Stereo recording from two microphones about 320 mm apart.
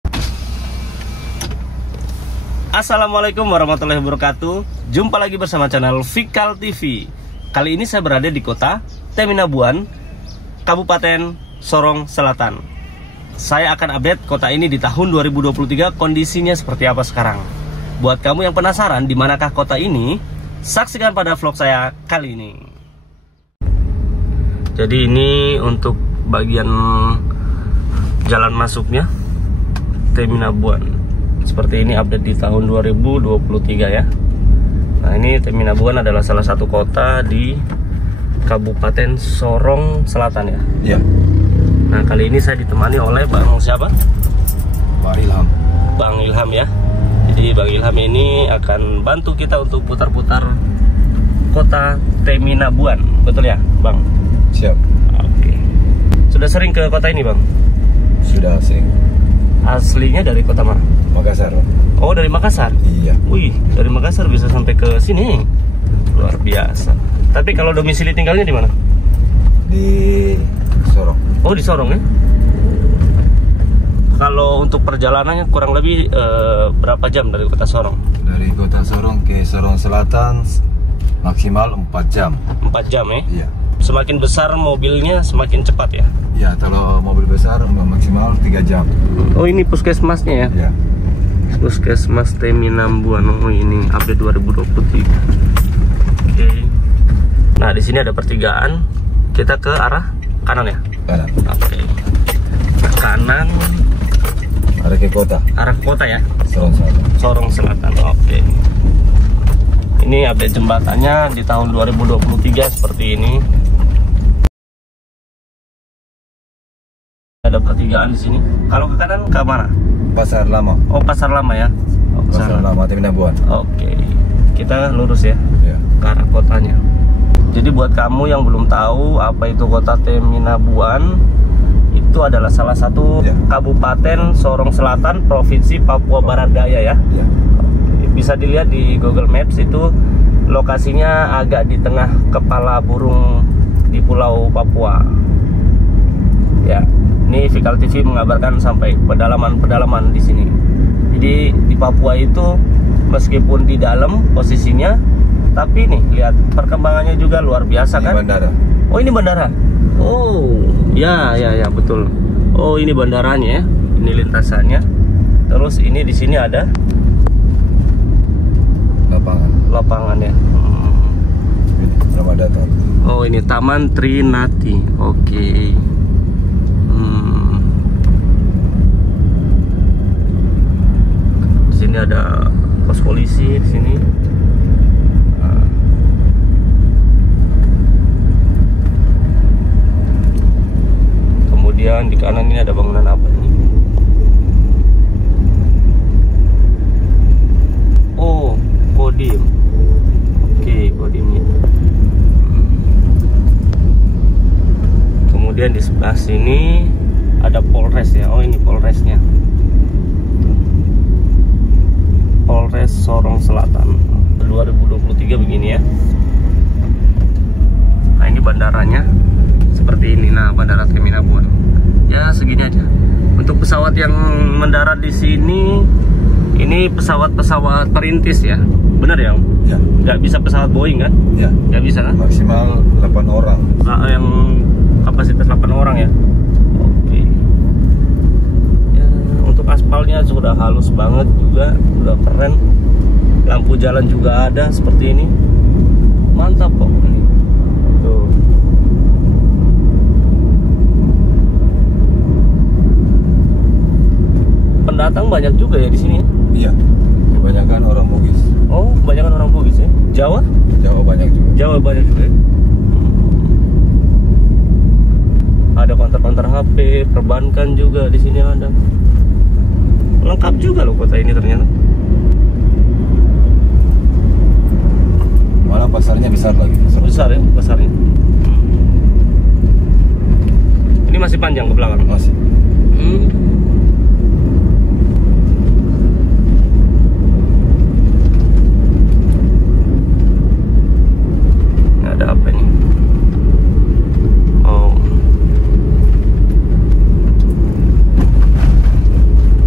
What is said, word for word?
Assalamualaikum warahmatullahi wabarakatuh. Jumpa lagi bersama channel Vikal T V. Kali ini saya berada di kota Teminabuan, Kabupaten Sorong Selatan. Saya akan update kota ini di tahun dua ribu dua puluh tiga, kondisinya seperti apa sekarang. Buat kamu yang penasaran di manakah kota ini, saksikan pada vlog saya kali ini. Jadi ini untuk bagian jalan masuknya Teminabuan. Seperti ini update di tahun dua ribu dua puluh tiga ya. Nah, ini Teminabuan adalah salah satu kota di Kabupaten Sorong Selatan ya. Iya. Nah, kali ini saya ditemani oleh Bang siapa? Bang Ilham. Bang Ilham ya. Jadi Bang Ilham ini akan bantu kita untuk putar-putar kota Teminabuan. Betul ya, Bang? Siap. Oke. Sudah sering ke kota ini, Bang? Sudah sering. Aslinya dari kota mana? Makassar. Oh, dari Makassar? Iya. Wih, dari Makassar bisa sampai ke sini. Luar biasa. Tapi kalau domisili tinggalnya di mana? Di Sorong. Oh, di Sorong ya? Kalau untuk perjalanannya kurang lebih eh, berapa jam dari kota Sorong? Dari kota Sorong ke Sorong Selatan maksimal empat jam. empat jam ya? Iya. Semakin besar mobilnya semakin cepat ya? Ya, kalau mobil besar maksimal tiga jam. Oh, ini puskesmasnya ya? Iya. Puskesmas Teminabuan. Oh, ini update dua ribu dua puluh tiga. Oke. Nah, di sini ada pertigaan. Kita ke arah kanan ya? Kanan. Oke. Nah, kanan. Arah ke kota. Arah ke kota ya? Sorong Selatan. Sorong Selatan. Oke. Ini update jembatannya di tahun dua ribu dua puluh tiga seperti ini. Ada pertigaan di sini. Kalau ke kanan ke mana? Pasar Lama. Oh, Pasar Lama ya. Oh, Pasar Lama Teminabuan. Oke. Kita lurus ya. Ya. Ke arah kotanya. Jadi buat kamu yang belum tahu apa itu kota Teminabuan, itu adalah salah satu ya. Kabupaten Sorong Selatan, Provinsi Papua Barat Daya ya. Ya. Bisa dilihat di Google Maps, itu lokasinya agak di tengah kepala burung di Pulau Papua. Ya. Ini Vikal T V mengabarkan sampai pedalaman-pedalaman di sini. Jadi di Papua itu meskipun di dalam posisinya, tapi nih lihat perkembangannya juga luar biasa kan? Ini bandara. Oh, ini bandara. Oh, ya ya ya betul. Oh, ini bandaranya ya. Ini lintasannya. Terus ini di sini ada lapangan. Lapangan ya. Hmm. Ini selamat datang. Oh, ini Taman Trinati. Oke. Okay. Ini ada pos polisi di sini. Nah. Kemudian di kanan ini ada bangunan apa ini? Oh, Kodim. Oke, Kodimnya. Kemudian di sebelah sini ada Polres ya. Oh, ini Polresnya. Polres Sorong Selatan dua ribu dua puluh tiga begini ya. Nah, ini bandaranya seperti ini. Nah, Bandara Teminabuan. Ya, segini aja. Untuk pesawat yang mendarat di sini, ini pesawat-pesawat perintis ya. Benar ya? Ya. Nggak bisa pesawat Boeing kan? Ya. Nggak bisa kan? Maksimal delapan orang. Nah, yang kapasitas delapan orang ya. Oke. Ya, untuk aspalnya sudah halus banget juga, udah keren. Lampu jalan juga ada seperti ini. Mantap kok ini. Tuh. Pendatang banyak juga ya di sini. Iya. Kebanyakan orang Bugis. Oh, kebanyakan orang Bugis ya. Jawa? Jawa banyak juga. Jawa banyak juga. Ada konter-konter H P, perbankan juga di sini ada. Lengkap juga loh kota ini ternyata. Malah pasarnya besar lagi. Besar, besar ya pasarnya. Ini masih panjang ke belakang? Masih. Hmm. Ini ada apa ini? Oh.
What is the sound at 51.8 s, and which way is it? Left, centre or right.
Speech, centre.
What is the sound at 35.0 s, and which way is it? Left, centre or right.
Speech, centre.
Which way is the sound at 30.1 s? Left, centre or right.
Centre.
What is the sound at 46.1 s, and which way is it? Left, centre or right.
Vehicle, centre.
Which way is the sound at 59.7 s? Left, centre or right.
Centre.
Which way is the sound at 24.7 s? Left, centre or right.
Centre.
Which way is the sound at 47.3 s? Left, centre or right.
Centre.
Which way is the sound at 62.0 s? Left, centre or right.
Centre.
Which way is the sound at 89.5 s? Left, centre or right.
Centre.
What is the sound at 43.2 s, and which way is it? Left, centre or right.
Speech, centre.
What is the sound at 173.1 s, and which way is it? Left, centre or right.
Speech, centre.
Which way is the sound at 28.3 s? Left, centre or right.
Centre.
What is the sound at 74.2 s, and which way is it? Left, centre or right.
Speech, centre.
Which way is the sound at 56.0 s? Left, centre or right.
Centre.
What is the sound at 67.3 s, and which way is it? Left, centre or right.
Speech, centre.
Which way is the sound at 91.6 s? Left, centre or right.
Centre.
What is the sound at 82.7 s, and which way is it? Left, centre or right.
Speech, centre.